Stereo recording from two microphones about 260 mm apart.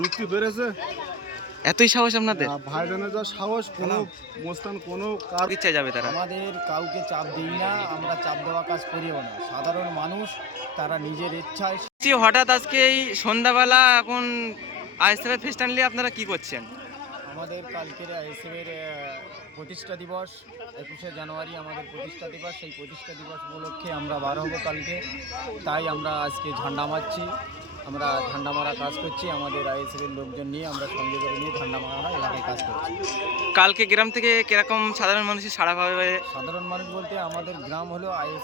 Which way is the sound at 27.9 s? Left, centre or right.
Centre.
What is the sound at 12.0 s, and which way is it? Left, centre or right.
Speech, centre.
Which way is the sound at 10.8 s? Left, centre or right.
Right.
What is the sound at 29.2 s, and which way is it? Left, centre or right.
Speech, centre.